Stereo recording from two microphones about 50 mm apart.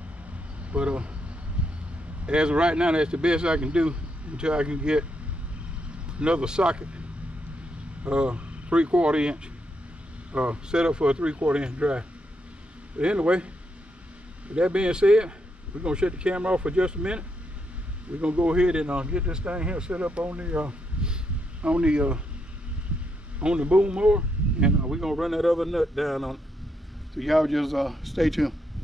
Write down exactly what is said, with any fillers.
But uh, as of right now, that's the best I can do until I can get another socket, uh, three quarter inch, uh, set up for a three quarter inch drive. But anyway, with that being said, we're gonna shut the camera off for just a minute. We're gonna go ahead and uh, get this thing here set up on the uh, on the uh, on the boom mower, and uh, we're gonna run that other nut down on it. So y'all just uh, stay tuned.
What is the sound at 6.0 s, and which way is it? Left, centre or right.
Speech, right.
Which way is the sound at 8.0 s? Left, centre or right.
Right.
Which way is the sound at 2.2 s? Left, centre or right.
Centre.